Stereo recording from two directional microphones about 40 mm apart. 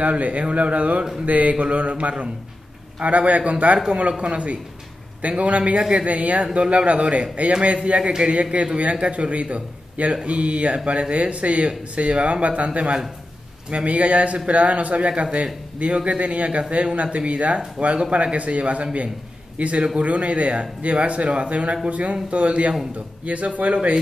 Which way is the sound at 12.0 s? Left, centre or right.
Right.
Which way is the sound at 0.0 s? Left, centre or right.
Right.